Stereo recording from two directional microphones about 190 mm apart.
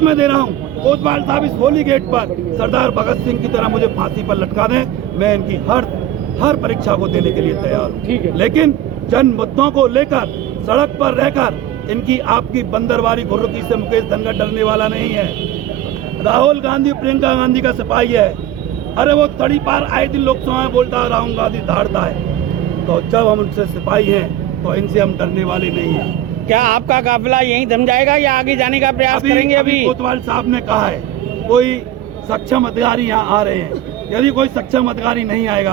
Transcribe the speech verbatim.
मैं दे रहा हूँ कोतवाल साहब इस होली गेट पर सरदार भगत सिंह की तरह मुझे फांसी पर लटका दें, मैं इनकी हर हर परीक्षा को देने के लिए तैयार हूँ। ठीक है, लेकिन जन मुद्दों को लेकर सड़क पर रहकर इनकी आपकी बंदरवारी घुर्रुकी से मुकेश धनखड़ डरने वाला नहीं है। राहुल गांधी प्रियंका गांधी का सिपाही है। अरे वो तड़ी पार आए दिन लोकसभा में बोलता है राहुल गांधी धाड़ता है, तो जब हम उनसे सिपाही हैं तो इनसे हम डरने वाले नहीं हैं। क्या आपका काफिला यहीं थम जाएगा या आगे जाने का प्रयास अभी, करेंगे? अभी कोतवाल साहब ने कहा है कोई सक्षम अधिकारी यहाँ आ रहे हैं, यदि कोई सक्षम अधिकारी नहीं आएगा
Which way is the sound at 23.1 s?
20° right (ahead or behind).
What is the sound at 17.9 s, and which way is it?
Speech, 25° right (ahead or behind).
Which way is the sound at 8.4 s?
20° right (ahead or behind).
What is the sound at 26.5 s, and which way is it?
Speech, 45° right (ahead or behind).